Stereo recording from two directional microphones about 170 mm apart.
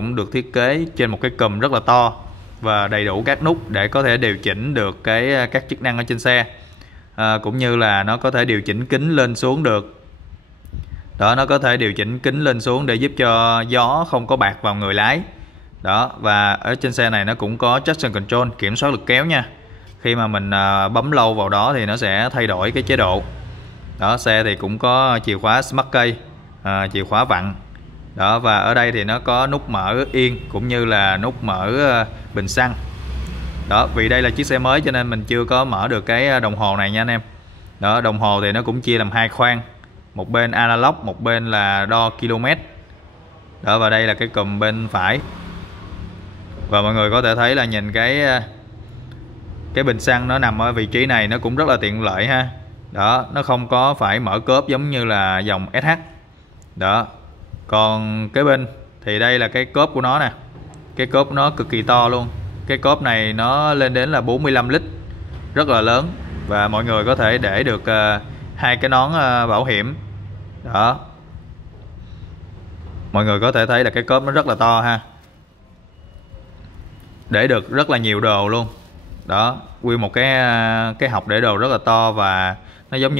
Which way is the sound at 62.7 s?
5° right (ahead or behind).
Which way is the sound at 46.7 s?
5° right (ahead or behind).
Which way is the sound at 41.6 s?
5° right (ahead or behind).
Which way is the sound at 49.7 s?
Centre (ahead or behind).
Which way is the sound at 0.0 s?
5° right (ahead or behind).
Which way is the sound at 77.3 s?
5° right (ahead or behind).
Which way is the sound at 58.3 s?
5° right (ahead or behind).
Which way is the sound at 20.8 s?
5° right (ahead or behind).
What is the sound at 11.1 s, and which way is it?
Speech, 5° right (ahead or behind).